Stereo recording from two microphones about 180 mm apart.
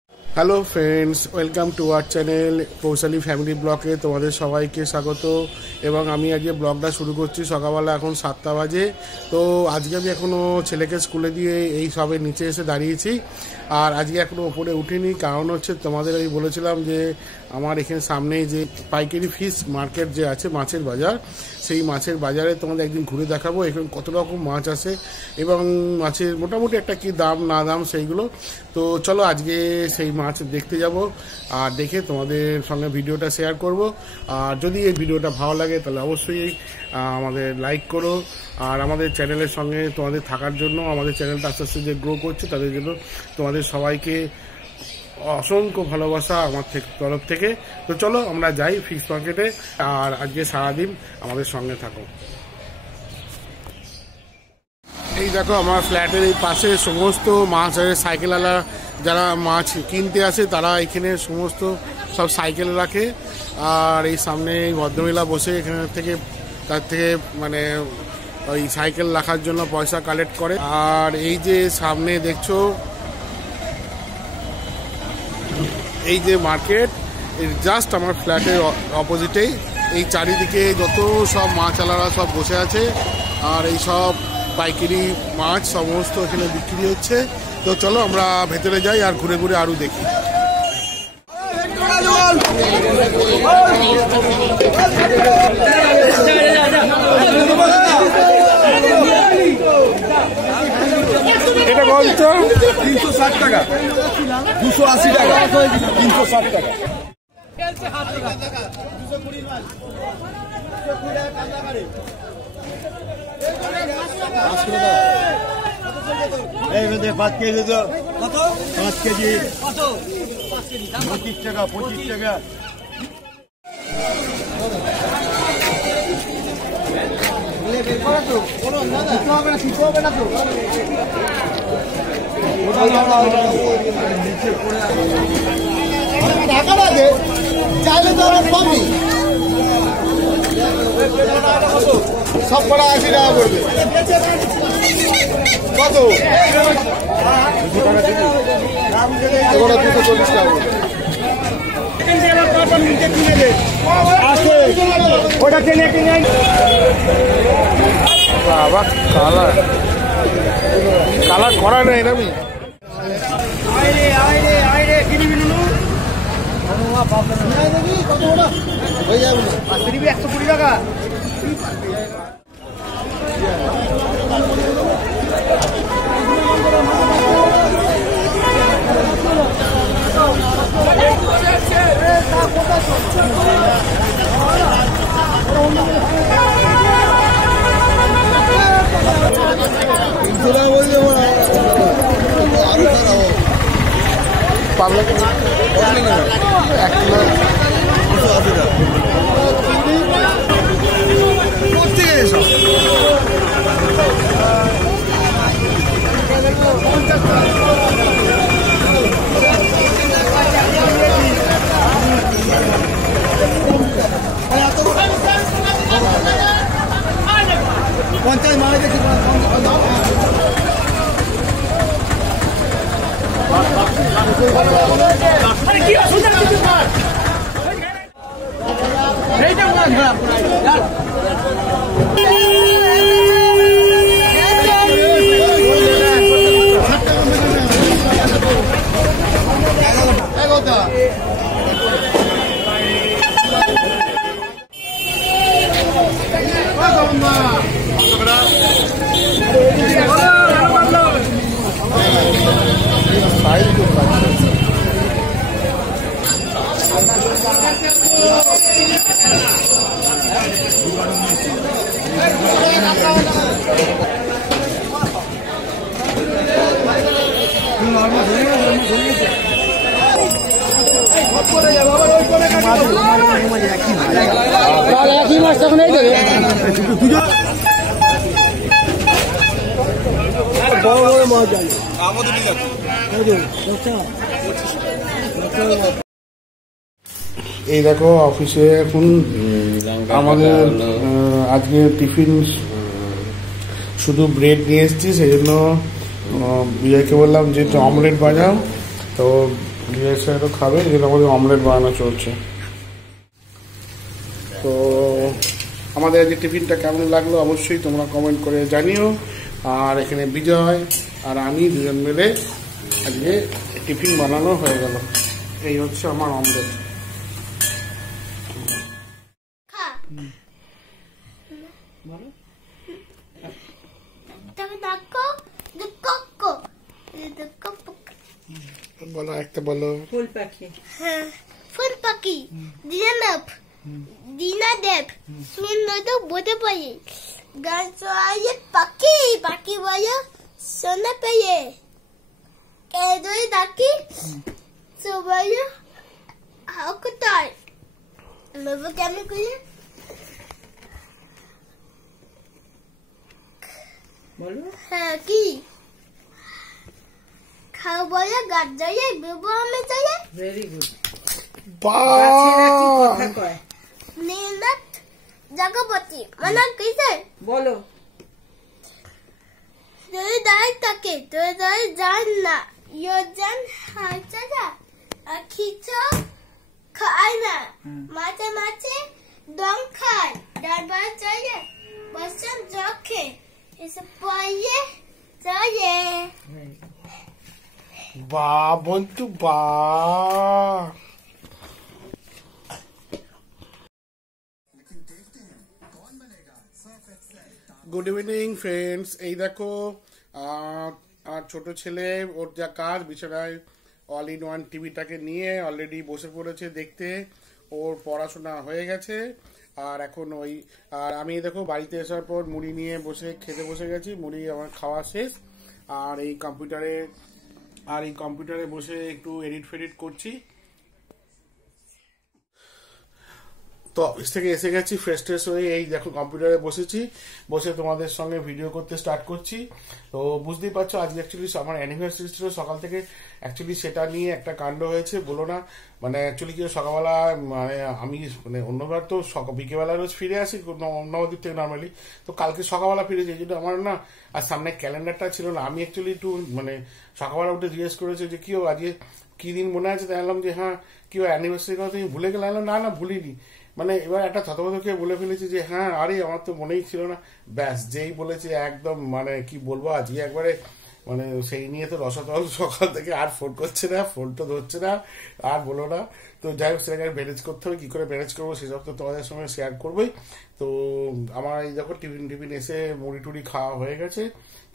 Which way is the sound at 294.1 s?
5° right (ahead or behind).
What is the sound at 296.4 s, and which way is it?
Speech, centre (ahead or behind).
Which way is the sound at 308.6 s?
Centre (ahead or behind).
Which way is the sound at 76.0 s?
Centre (ahead or behind).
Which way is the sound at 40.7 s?
10° right (ahead or behind).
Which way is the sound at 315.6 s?
5° right (ahead or behind).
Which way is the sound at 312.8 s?
Centre (ahead or behind).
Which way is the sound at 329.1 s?
Centre (ahead or behind).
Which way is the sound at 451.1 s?
5° right (ahead or behind).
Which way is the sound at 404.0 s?
Centre (ahead or behind).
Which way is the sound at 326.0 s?
10° right (ahead or behind).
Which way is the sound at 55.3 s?
5° right (ahead or behind).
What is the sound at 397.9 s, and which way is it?
Speech, centre (ahead or behind).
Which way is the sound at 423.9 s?
Centre (ahead or behind).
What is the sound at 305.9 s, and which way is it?
Speech, centre (ahead or behind).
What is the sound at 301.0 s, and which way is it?
Speech, centre (ahead or behind).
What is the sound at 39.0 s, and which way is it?
A man's voice, 10° left (ahead or behind).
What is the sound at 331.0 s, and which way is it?
Speech, 15° right (ahead or behind).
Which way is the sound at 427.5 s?
10° right (ahead or behind).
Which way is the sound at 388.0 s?
5° right (ahead or behind).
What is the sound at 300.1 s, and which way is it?
Speech, 10° left (ahead or behind).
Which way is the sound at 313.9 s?
Centre (ahead or behind).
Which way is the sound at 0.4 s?
5° right (ahead or behind).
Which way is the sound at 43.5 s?
10° left (ahead or behind).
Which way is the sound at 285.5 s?
65° left (ahead or behind).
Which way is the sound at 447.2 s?
5° right (ahead or behind).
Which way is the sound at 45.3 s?
10° right (ahead or behind).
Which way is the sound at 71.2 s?
Centre (ahead or behind).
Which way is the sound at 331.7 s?
10° right (ahead or behind).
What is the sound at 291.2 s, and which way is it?
Speech, 10° right (ahead or behind).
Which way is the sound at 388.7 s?
10° right (ahead or behind).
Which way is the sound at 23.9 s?
5° right (ahead or behind).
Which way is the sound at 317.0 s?
Centre (ahead or behind).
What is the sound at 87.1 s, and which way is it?
Speech, centre (ahead or behind).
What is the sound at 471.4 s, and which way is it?
A man's voice, centre (ahead or behind).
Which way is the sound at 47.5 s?
10° right (ahead or behind).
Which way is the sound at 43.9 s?
10° right (ahead or behind).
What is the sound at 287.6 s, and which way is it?
Speech, centre (ahead or behind).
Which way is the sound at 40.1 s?
5° left (ahead or behind).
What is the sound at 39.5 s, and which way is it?
Speech, 10° right (ahead or behind).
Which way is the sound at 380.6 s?
60° right (ahead or behind).